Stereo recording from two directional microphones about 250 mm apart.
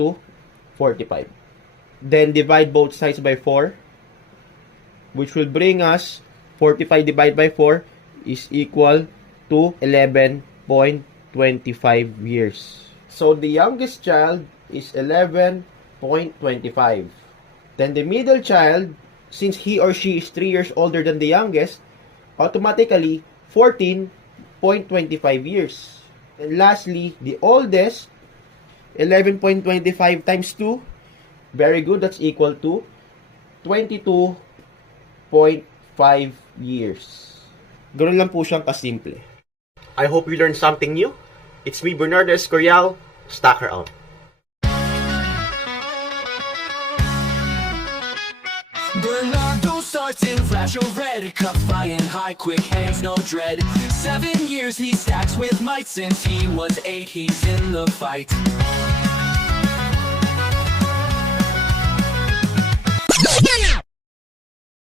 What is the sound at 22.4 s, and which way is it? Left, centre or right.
Speech, left.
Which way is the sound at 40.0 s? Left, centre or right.
Centre.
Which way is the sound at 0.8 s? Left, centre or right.
Left.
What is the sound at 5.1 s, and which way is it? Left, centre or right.
Speech, left.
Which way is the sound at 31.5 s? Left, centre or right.
Left.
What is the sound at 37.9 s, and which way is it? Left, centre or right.
Speech, left.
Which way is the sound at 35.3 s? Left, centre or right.
Left.